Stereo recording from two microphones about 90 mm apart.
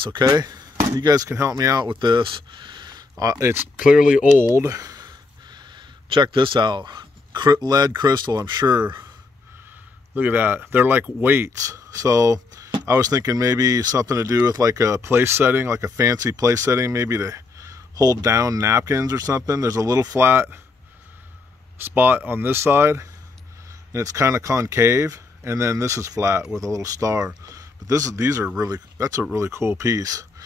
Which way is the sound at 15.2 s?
25° right (ahead or behind).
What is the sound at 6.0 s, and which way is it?
Speech, 65° right (ahead or behind).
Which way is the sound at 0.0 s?
55° right (ahead or behind).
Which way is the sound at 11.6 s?
40° right (ahead or behind).